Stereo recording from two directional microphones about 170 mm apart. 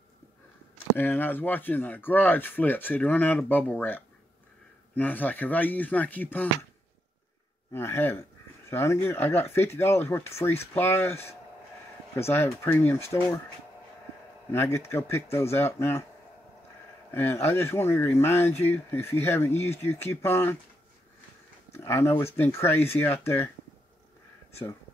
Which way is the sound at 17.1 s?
10° left (ahead or behind).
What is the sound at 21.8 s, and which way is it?
Speech, 15° left (ahead or behind).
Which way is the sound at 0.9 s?
10° left (ahead or behind).